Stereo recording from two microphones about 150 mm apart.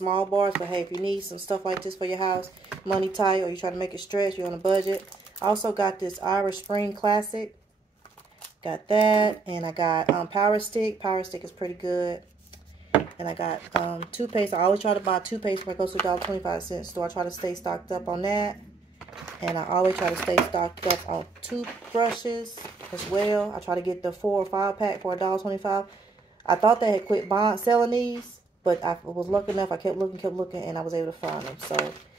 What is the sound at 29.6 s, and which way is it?
Speech, 30° right (ahead or behind).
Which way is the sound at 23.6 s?
20° right (ahead or behind).